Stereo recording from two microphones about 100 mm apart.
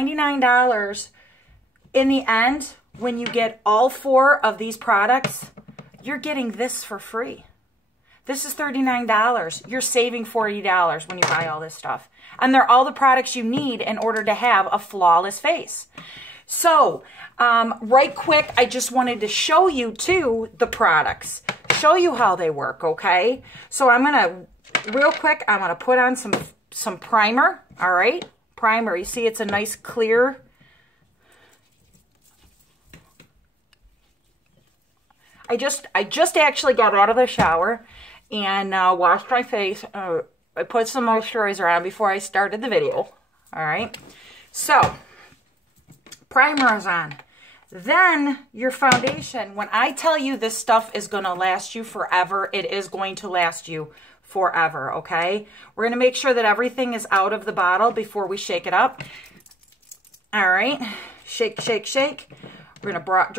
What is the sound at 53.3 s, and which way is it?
Speech, 15° left (ahead or behind).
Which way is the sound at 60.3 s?
15° left (ahead or behind).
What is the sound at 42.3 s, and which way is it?
Speech, 5° left (ahead or behind).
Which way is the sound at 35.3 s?
15° left (ahead or behind).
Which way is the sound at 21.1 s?
20° left (ahead or behind).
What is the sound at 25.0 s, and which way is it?
Speech, 30° left (ahead or behind).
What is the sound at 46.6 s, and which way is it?
Speech, 25° left (ahead or behind).